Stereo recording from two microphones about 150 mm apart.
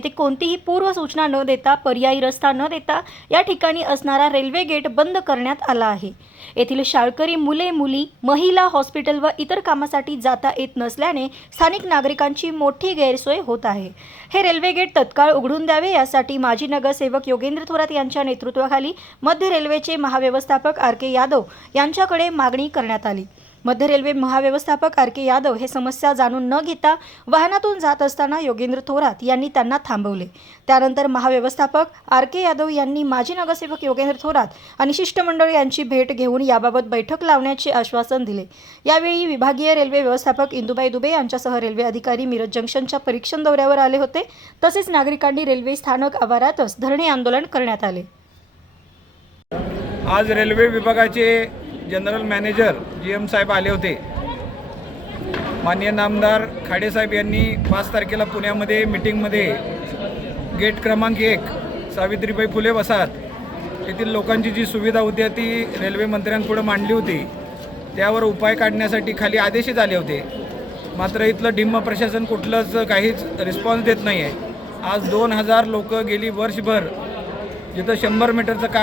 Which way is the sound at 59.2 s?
5° right (ahead or behind).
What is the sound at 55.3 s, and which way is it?
A man's voice, centre (ahead or behind).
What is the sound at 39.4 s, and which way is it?
A woman's voice, 25° right (ahead or behind).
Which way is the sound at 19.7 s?
10° right (ahead or behind).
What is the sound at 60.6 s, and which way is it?
A man's voice, 5° right (ahead or behind).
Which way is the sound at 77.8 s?
10° right (ahead or behind).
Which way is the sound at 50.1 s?
Centre (ahead or behind).